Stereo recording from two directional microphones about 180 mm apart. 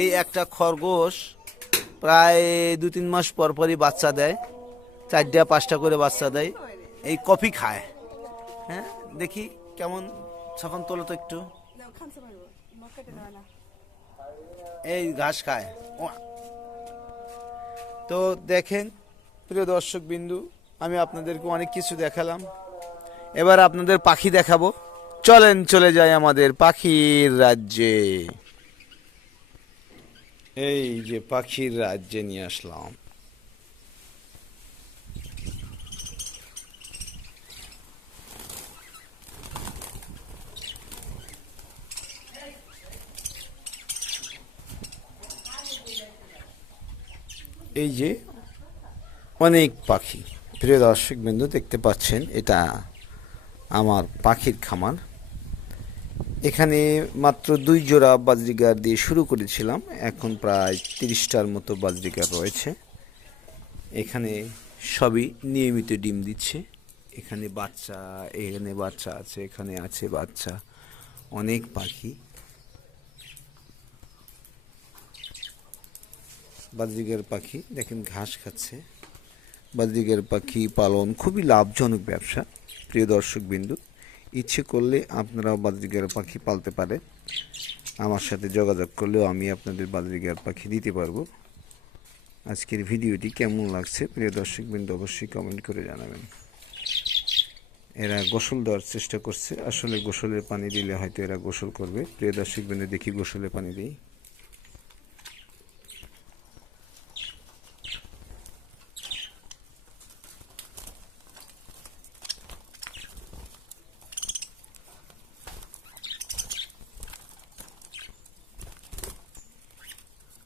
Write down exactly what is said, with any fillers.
এই একটা খরগোশ প্রায় দু তিন মাস পর পরই বাচ্চা দেয়, চারটা পাঁচটা করে বাচ্চা দেয়, এই কফি খায়। হ্যাঁ দেখি কেমন, তখন তোলো তো একটু। এই ঘাস খায়। তো দেখেন প্রিয় দর্শক বিন্দু, আমি আপনাদেরকে অনেক কিছু দেখালাম, এবার আপনাদের পাখি দেখাবো। চলেন চলে যাই আমাদের পাখির রাজ্যে। এই যে পাখির রাজ্যে নিয়ে আসলাম। এই যে অনেক পাখি, প্রিয় দর্শক বিন্দু দেখতে পাচ্ছেন, এটা আমার পাখির খামার। এখানে মাত্র দুই জোড়া বাজরিগার দিয়ে শুরু করেছিলাম, এখন প্রায় তিরিশটার মতো বাজরিগার রয়েছে। এখানে সবই নিয়মিত ডিম দিচ্ছে। এখানে বাচ্চা, এখানে বাচ্চা আছে, এখানে আছে বাচ্চা, অনেক পাখি। বাজরিগার পাখি দেখেন ঘাস খাচ্ছে। বাজরিগার পাখি পালন খুবই লাভজনক ব্যবসা প্রিয় দর্শক বিন্দু। ইচ্ছে করলে আপনারাও বাজরিগার পাখি পালতে পারে। আমার সাথে যোগাযোগ করলেও আমি আপনাদের বাজরিগার পাখি দিতে পারবো। আজকের ভিডিওটি কেমন লাগছে প্রিয় দর্শক বিন্দু অবশ্যই কমেন্ট করে জানাবেন। এরা গোসল দেওয়ার চেষ্টা করছে, আসলে গোসলের পানি দিলে হয়তো এরা গোসল করবে। প্রিয় দর্শক বিন্দু দেখি গোসলের পানি দিই।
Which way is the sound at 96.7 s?
25° left (ahead or behind).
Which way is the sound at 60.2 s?
25° left (ahead or behind).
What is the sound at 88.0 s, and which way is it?
Speech, 40° left (ahead or behind).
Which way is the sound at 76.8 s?
5° left (ahead or behind).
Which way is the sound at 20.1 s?
5° left (ahead or behind).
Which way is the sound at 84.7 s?
30° left (ahead or behind).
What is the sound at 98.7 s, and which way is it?
Speech, 15° left (ahead or behind).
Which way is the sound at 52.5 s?
45° left (ahead or behind).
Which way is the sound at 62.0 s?
10° left (ahead or behind).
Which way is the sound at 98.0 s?
25° left (ahead or behind).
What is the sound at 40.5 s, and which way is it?
Bird flight, 20° right (ahead or behind).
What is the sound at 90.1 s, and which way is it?
Speech, 25° left (ahead or behind).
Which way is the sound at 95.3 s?
45° left (ahead or behind).